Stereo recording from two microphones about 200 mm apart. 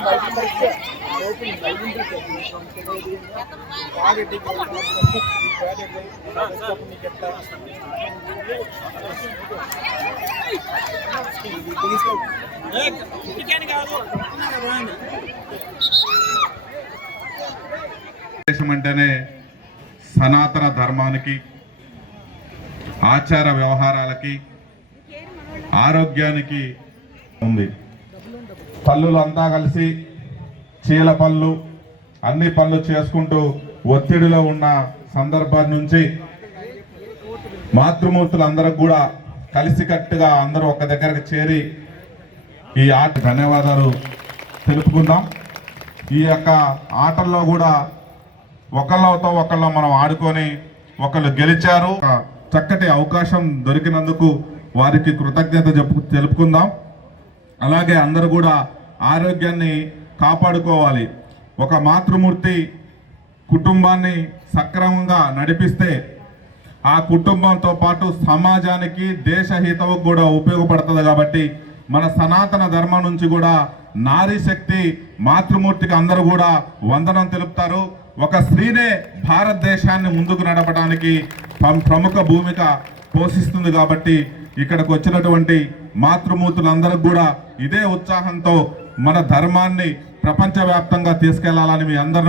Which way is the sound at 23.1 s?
60° right (ahead or behind).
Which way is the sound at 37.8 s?
40° left (ahead or behind).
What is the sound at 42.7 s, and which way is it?
A man's voice, 35° left (ahead or behind).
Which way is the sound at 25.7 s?
60° right (ahead or behind).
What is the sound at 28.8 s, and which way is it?
A man's voice, 30° left (ahead or behind).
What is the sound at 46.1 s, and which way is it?
A man's voice, 25° left (ahead or behind).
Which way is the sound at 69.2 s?
75° right (ahead or behind).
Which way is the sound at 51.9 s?
70° right (ahead or behind).